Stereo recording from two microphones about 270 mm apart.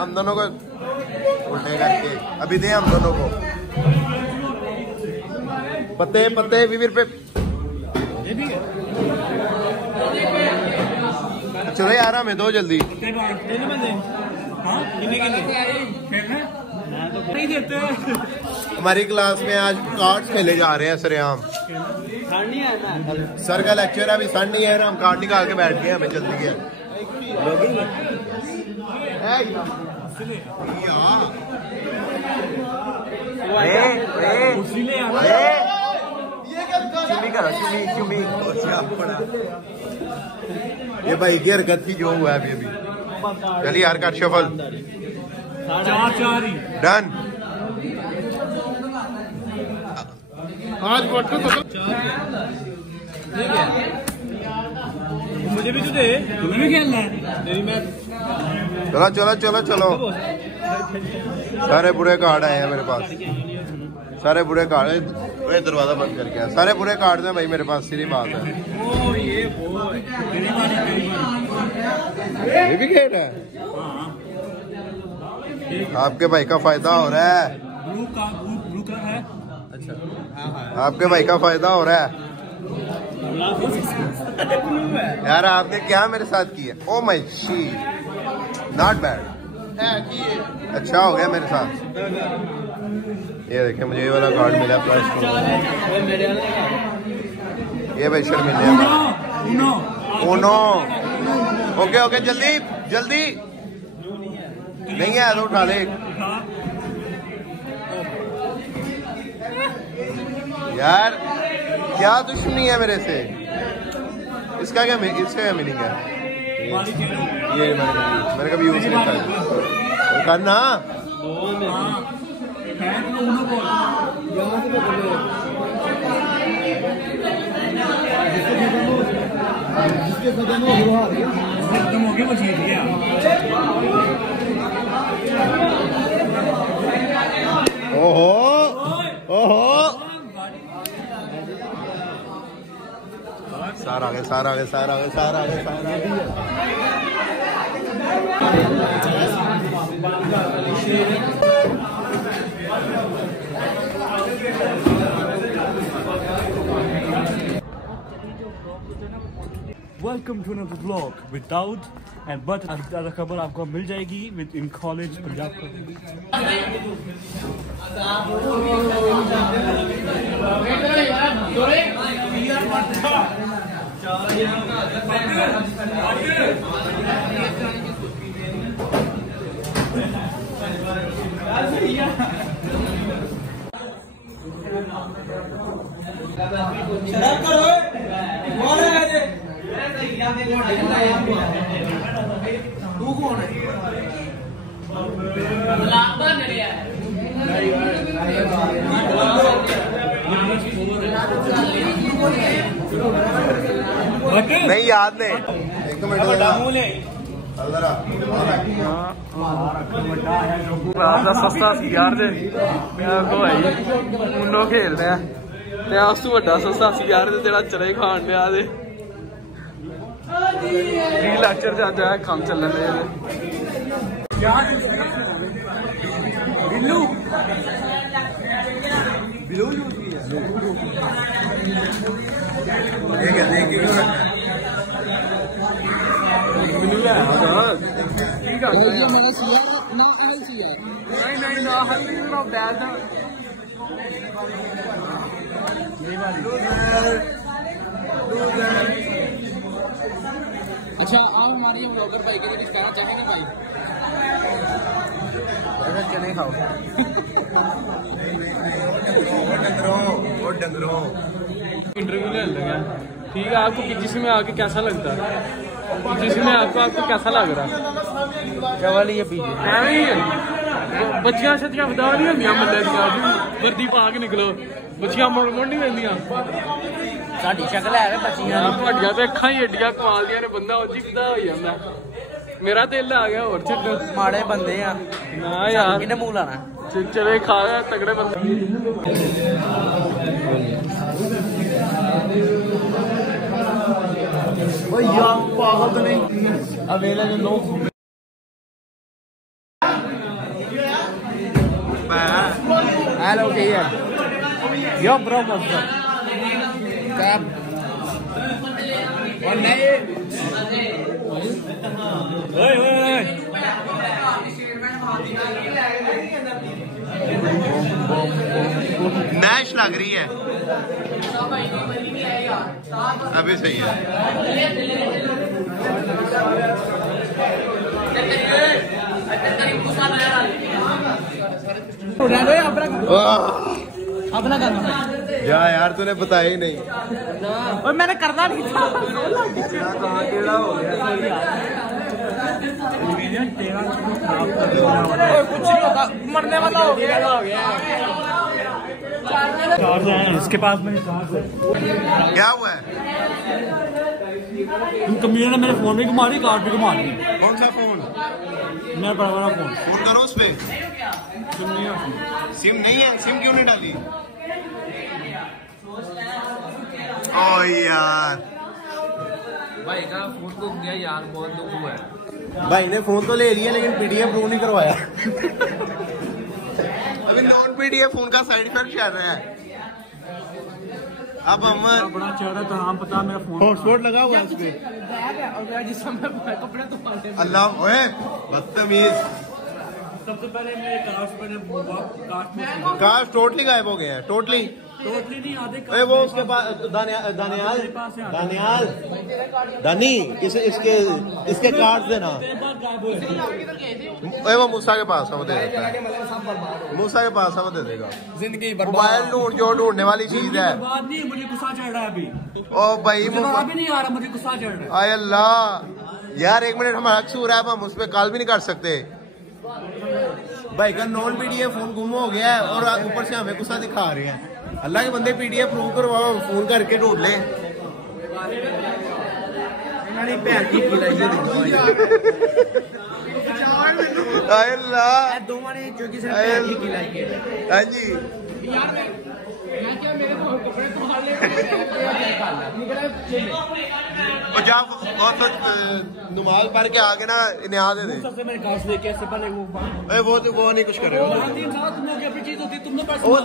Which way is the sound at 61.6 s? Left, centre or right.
Centre.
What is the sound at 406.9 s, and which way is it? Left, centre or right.
A man's voice, left.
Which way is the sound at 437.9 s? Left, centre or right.
Centre.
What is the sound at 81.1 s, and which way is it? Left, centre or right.
A man's voice, centre.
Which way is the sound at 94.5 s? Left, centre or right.
Centre.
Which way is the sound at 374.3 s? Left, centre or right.
Centre.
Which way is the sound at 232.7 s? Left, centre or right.
Centre.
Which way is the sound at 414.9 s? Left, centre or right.
Centre.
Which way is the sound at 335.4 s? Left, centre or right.
Centre.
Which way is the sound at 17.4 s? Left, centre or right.
Centre.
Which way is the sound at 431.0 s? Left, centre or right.
Centre.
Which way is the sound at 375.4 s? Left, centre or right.
Centre.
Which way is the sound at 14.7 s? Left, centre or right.
Left.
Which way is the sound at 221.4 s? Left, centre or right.
Centre.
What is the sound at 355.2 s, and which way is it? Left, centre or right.
A man's voice, centre.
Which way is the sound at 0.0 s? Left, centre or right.
Centre.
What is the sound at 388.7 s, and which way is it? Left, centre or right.
A man's voice, left.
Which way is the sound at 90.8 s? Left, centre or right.
Centre.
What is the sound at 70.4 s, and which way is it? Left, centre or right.
A woman's voice, left.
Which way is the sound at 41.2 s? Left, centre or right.
Centre.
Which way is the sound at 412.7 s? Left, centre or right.
Centre.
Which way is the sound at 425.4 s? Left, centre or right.
Centre.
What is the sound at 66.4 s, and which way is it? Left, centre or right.
A man's voice, centre.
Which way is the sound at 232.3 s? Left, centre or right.
Centre.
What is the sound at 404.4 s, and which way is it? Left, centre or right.
A man's voice, centre.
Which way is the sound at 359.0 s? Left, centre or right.
Centre.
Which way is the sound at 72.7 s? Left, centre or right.
Left.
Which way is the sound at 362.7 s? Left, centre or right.
Left.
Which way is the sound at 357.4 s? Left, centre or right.
Left.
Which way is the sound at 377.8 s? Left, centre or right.
Centre.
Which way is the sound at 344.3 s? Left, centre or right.
Centre.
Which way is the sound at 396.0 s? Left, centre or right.
Left.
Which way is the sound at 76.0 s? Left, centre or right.
Centre.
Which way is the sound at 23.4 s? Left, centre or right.
Centre.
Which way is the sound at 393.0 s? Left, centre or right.
Left.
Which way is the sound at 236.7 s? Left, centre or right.
Centre.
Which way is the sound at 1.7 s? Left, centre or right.
Centre.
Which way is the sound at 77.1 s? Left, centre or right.
Centre.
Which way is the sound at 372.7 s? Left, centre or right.
Centre.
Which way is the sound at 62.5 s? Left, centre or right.
Centre.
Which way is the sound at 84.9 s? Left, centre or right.
Centre.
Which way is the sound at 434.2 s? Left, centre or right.
Centre.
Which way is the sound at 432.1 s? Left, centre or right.
Centre.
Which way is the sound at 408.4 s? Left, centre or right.
Left.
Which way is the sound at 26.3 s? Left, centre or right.
Centre.